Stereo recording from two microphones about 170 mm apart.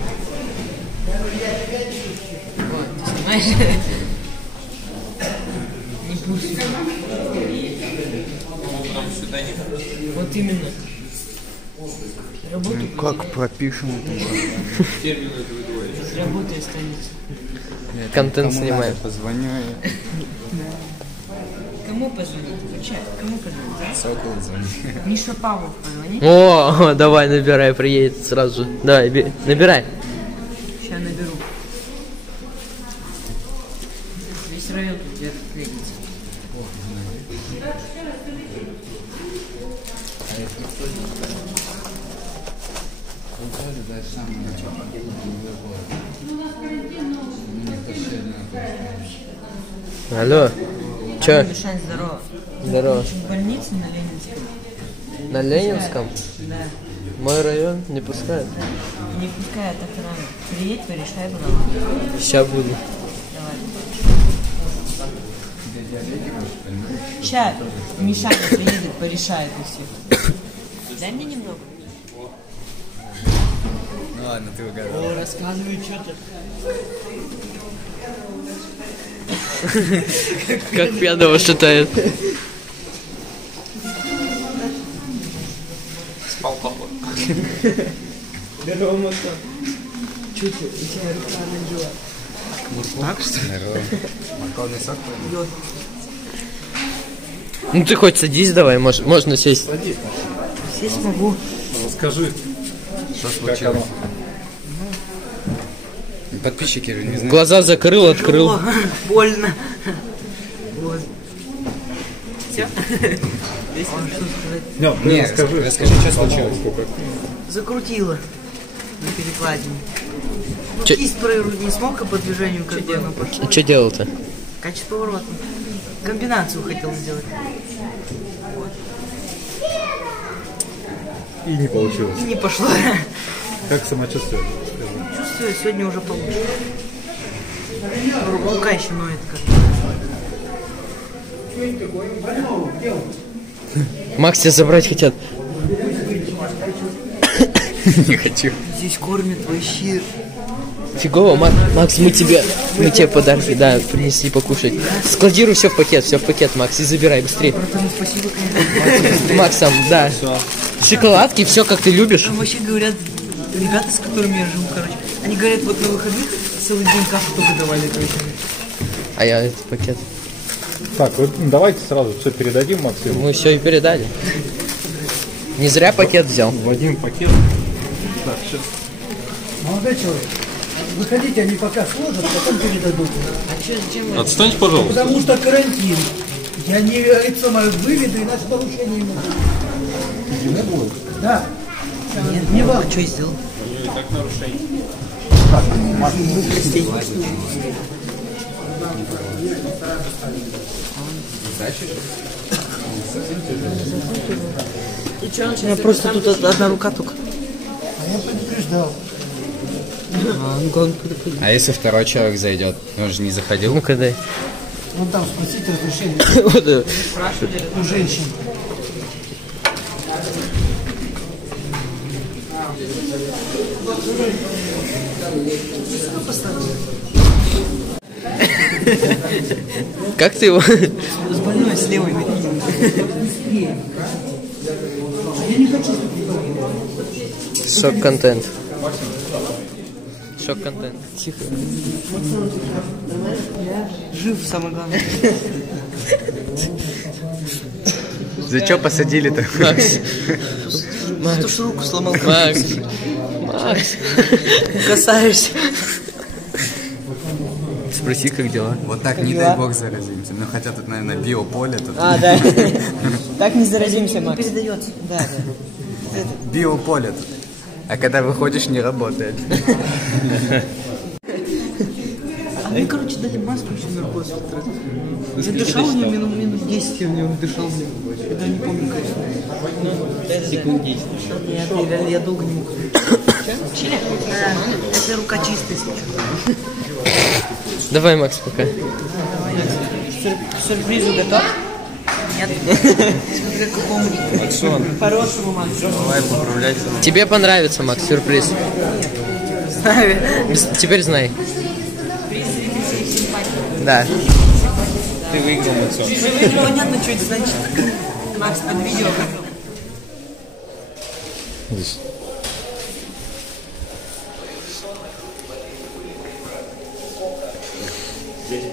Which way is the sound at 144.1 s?
20° right (ahead or behind).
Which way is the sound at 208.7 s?
55° left (ahead or behind).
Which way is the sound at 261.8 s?
25° right (ahead or behind).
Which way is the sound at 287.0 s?
5° right (ahead or behind).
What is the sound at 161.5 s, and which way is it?
Speech, 25° right (ahead or behind).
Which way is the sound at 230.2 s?
Centre (ahead or behind).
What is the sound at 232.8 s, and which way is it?
A woman's voice, 55° left (ahead or behind).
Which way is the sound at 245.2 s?
45° right (ahead or behind).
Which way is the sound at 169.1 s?
20° right (ahead or behind).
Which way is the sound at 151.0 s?
30° right (ahead or behind).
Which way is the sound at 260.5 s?
20° left (ahead or behind).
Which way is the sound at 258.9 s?
20° left (ahead or behind).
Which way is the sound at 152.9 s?
20° right (ahead or behind).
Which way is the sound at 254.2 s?
35° right (ahead or behind).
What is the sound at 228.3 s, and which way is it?
Speech, 60° left (ahead or behind).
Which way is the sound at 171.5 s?
30° left (ahead or behind).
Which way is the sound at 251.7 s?
Centre (ahead or behind).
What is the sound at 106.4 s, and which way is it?
A man's voice, 80° right.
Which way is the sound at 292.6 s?
40° right (ahead or behind).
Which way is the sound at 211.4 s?
50° right (ahead or behind).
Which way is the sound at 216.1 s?
40° left (ahead or behind).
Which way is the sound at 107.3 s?
25° right (ahead or behind).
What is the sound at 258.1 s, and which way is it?
Speech, 5° right (ahead or behind).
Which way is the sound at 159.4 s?
20° right (ahead or behind).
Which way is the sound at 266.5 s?
20° left (ahead or behind).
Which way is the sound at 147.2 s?
5° right (ahead or behind).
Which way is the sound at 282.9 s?
15° right (ahead or behind).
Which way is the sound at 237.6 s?
20° right (ahead or behind).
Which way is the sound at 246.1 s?
65° right (ahead or behind).